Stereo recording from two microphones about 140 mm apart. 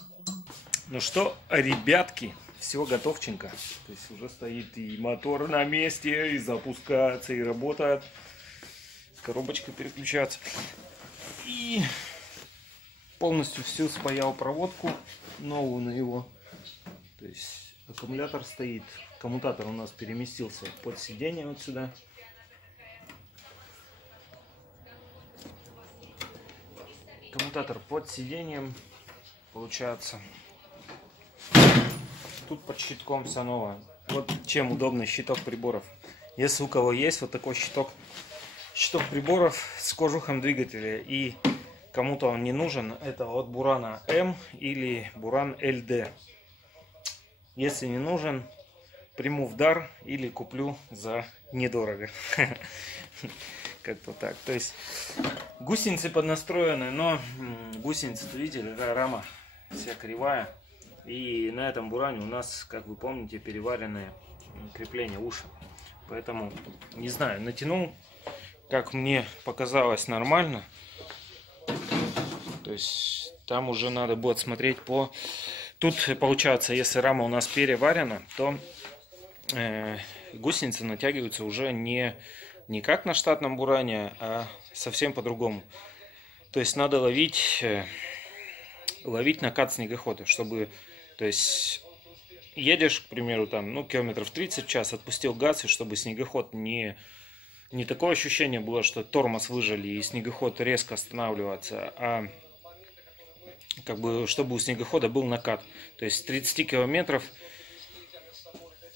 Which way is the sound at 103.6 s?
5° right (ahead or behind).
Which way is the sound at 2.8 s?
25° left (ahead or behind).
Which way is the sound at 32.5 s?
30° left (ahead or behind).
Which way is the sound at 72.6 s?
45° right (ahead or behind).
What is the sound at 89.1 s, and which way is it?
Speech, 10° right (ahead or behind).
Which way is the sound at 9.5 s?
10° right (ahead or behind).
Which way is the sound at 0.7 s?
Centre (ahead or behind).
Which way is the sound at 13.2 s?
10° left (ahead or behind).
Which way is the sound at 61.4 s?
25° left (ahead or behind).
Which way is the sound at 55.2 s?
10° left (ahead or behind).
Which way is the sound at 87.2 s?
5° right (ahead or behind).